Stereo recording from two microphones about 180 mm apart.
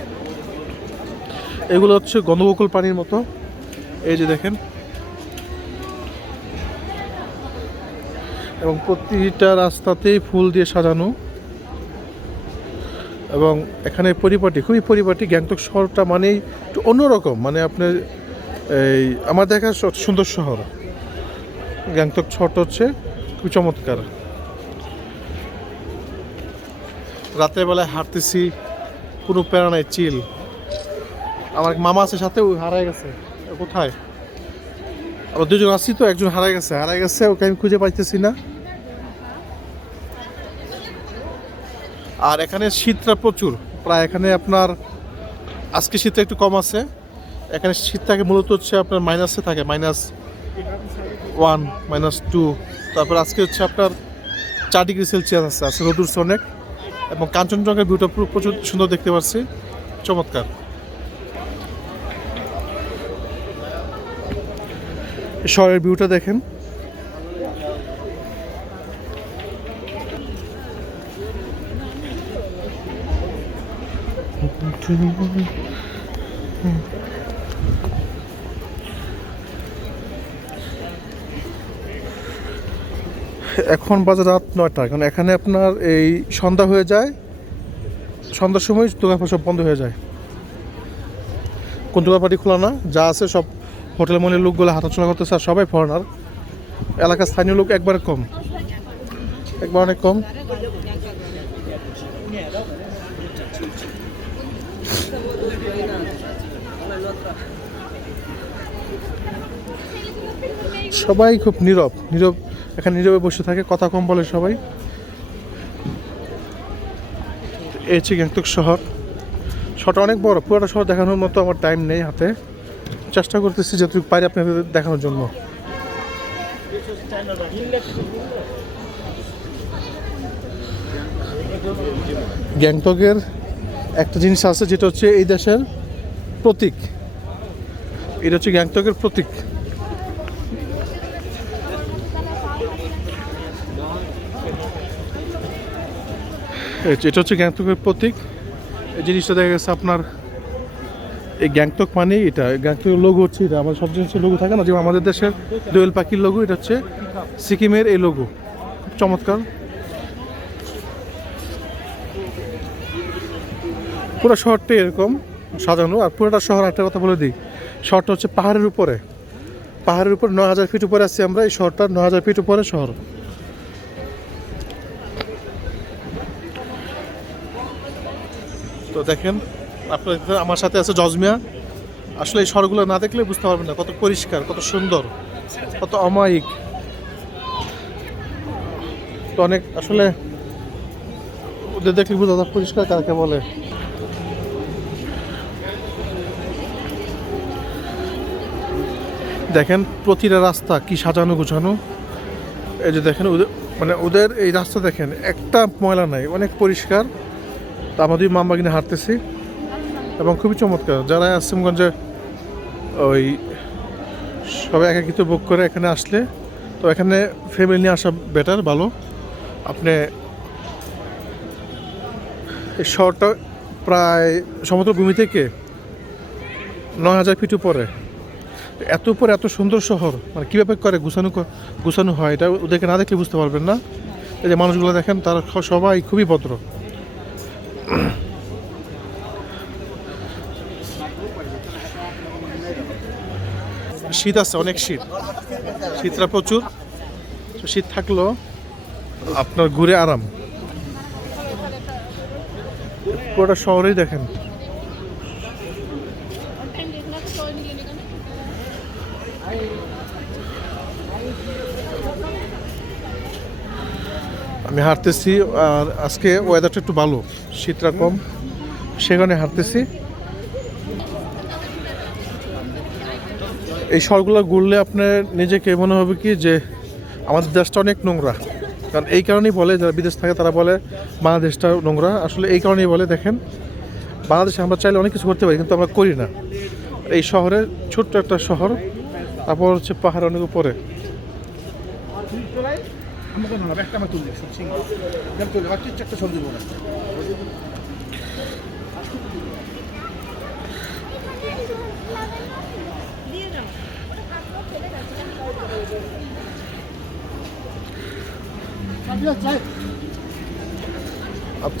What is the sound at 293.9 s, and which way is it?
Speech, 75° left (ahead or behind).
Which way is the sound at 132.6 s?
30° left (ahead or behind).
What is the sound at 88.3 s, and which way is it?
Speech, 10° left (ahead or behind).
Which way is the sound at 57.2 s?
Centre (ahead or behind).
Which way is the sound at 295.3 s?
70° left (ahead or behind).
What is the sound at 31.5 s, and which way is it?
A man's voice, 5° left (ahead or behind).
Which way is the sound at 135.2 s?
30° left (ahead or behind).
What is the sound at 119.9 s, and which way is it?
Speech, 15° left (ahead or behind).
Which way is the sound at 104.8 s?
15° left (ahead or behind).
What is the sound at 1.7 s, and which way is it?
Speech, 10° left (ahead or behind).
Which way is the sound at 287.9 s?
5° left (ahead or behind).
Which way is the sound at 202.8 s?
Centre (ahead or behind).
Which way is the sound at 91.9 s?
15° left (ahead or behind).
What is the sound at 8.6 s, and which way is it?
Speech, 10° left (ahead or behind).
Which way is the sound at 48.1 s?
10° left (ahead or behind).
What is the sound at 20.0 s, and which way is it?
Speech, centre (ahead or behind).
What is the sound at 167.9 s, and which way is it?
Speech, 5° left (ahead or behind).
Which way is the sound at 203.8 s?
10° left (ahead or behind).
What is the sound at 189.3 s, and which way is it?
Speech, 10° left (ahead or behind).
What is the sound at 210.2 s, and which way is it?
Speech, 20° right (ahead or behind).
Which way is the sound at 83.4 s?
10° left (ahead or behind).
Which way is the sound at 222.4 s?
15° left (ahead or behind).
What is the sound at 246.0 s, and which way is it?
Speech, 5° left (ahead or behind).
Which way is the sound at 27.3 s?
Centre (ahead or behind).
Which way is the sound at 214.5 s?
Centre (ahead or behind).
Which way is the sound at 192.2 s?
20° left (ahead or behind).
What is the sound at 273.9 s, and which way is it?
Speech, 20° left (ahead or behind).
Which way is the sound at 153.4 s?
25° right (ahead or behind).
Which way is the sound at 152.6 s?
20° left (ahead or behind).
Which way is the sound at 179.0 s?
5° right (ahead or behind).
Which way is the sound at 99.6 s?
20° left (ahead or behind).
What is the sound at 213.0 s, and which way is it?
Speech, 10° left (ahead or behind).